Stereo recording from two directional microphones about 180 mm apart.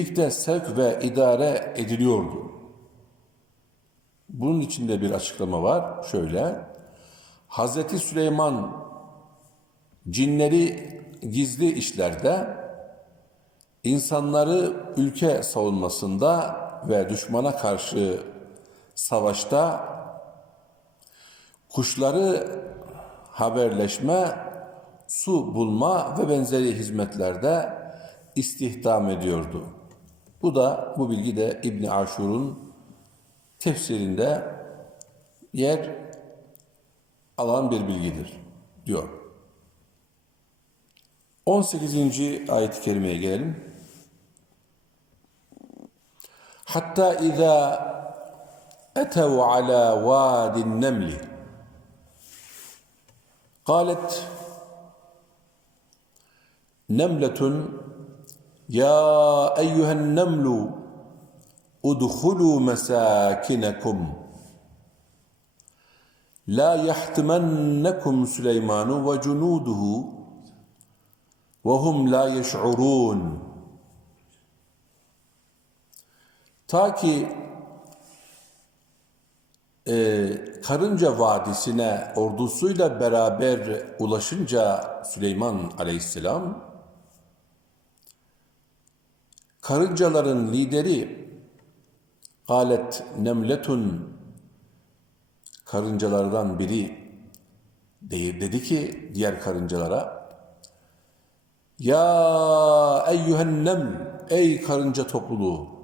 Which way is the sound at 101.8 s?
25° left (ahead or behind).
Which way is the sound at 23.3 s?
25° left (ahead or behind).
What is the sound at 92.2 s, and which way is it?
Mantra, 25° left (ahead or behind).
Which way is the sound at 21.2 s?
25° left (ahead or behind).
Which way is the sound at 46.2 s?
25° left (ahead or behind).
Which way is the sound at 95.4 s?
25° left (ahead or behind).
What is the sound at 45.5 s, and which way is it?
Dog, 80° left.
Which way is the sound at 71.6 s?
20° left (ahead or behind).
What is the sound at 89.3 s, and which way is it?
Mantra, 25° left (ahead or behind).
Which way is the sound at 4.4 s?
25° left (ahead or behind).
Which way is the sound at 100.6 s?
25° left (ahead or behind).